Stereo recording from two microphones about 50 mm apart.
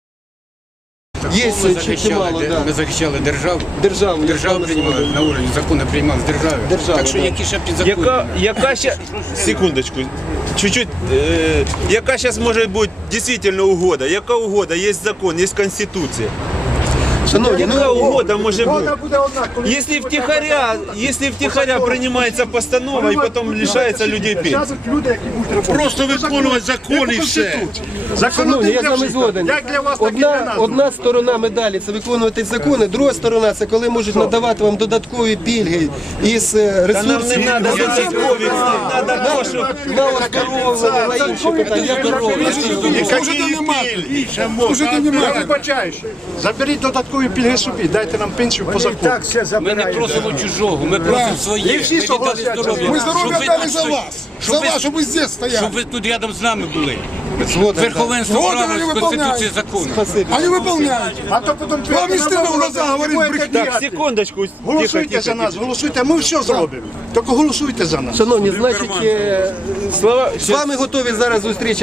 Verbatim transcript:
Є чи чимало, да. Ми захищали державу. Державу. Державу приймали на уровні закону, приймали з держави. Держава, так що да. Які ще підзаконні? Яка, яка ще, секундочку, чуть-чуть, е, яка зараз може бути дійсно угода? Яка угода? Є закон, є Конституція. Шановні, яка угода може бути? Якщо втихаря, якщо втихаря приймається постанова і потім лишається людей пенсії. Просто виконувати закон і все. Шановні, я з вами згоден. Одна, одна сторона медалі – це виконувати закони, друга сторона – це коли можуть надавати вам додаткові пільги із ресурсів. Не треба додаткові, треба то, що на оздоровлення, на інші питання. Я здоров'я. Слушайте внимательно. Заберіть додаткові пільги собі, дайте нам пенсію по закону. Ми не просимо чужого, ми просимо своє. Ми віддали здоров'я. Ми здоров'я дали за вас, за вас, щоб ви здесь стояли. Щоб ви тут рядом з нами були. Верховенство права з Конституції закону. Они выполняют. А то потом вам не стыдно в глаза говорить. Так, секундочку. Голосуйте за нас, голосуйте, ми все зробимо. Тільки голосуйте за нас. Шановні, значить, з вами готові зараз зустріч.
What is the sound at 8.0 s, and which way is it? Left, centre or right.
A man's voice, right.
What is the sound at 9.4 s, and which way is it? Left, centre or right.
Speech, centre.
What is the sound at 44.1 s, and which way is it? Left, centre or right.
Speech, left.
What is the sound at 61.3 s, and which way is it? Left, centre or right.
Speech, left.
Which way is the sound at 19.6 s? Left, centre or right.
Right.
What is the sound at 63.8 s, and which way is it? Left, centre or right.
Speech, right.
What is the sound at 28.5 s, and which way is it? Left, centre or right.
A man's voice, right.